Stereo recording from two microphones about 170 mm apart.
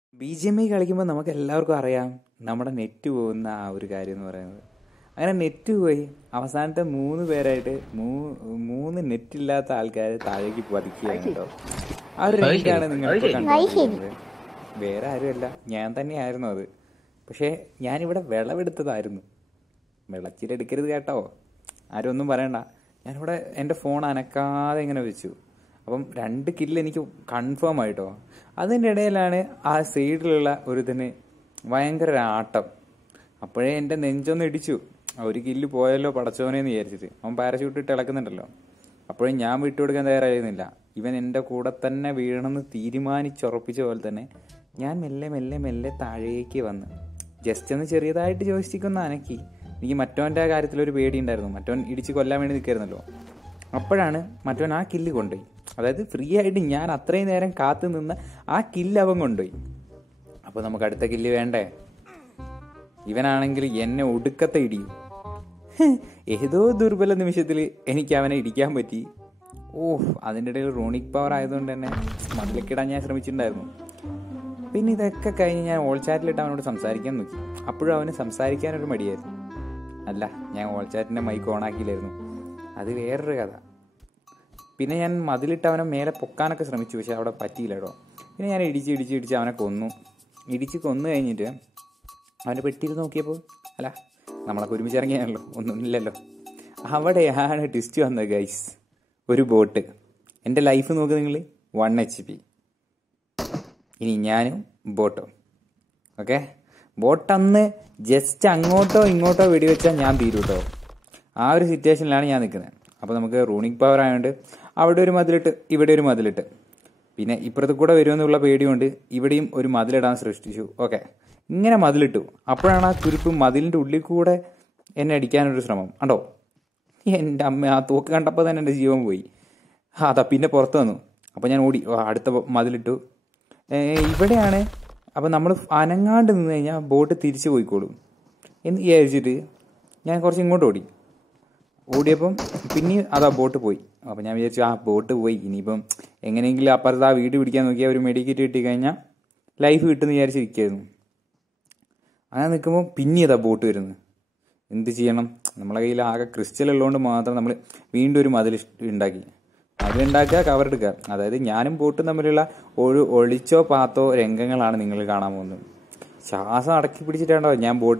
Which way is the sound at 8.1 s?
20° right (ahead or behind).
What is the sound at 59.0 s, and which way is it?
Speech, 15° right (ahead or behind).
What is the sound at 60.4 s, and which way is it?
Speech, 15° right (ahead or behind).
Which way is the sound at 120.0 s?
15° right (ahead or behind).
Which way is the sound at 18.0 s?
20° right (ahead or behind).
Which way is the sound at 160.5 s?
15° right (ahead or behind).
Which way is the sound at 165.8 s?
15° right (ahead or behind).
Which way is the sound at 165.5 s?
Centre (ahead or behind).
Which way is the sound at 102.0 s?
Centre (ahead or behind).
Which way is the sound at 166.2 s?
15° right (ahead or behind).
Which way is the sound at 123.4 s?
10° right (ahead or behind).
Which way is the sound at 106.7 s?
15° right (ahead or behind).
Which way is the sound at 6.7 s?
20° right (ahead or behind).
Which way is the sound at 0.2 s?
Centre (ahead or behind).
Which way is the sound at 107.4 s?
20° right (ahead or behind).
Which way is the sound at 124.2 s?
Centre (ahead or behind).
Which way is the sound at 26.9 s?
15° right (ahead or behind).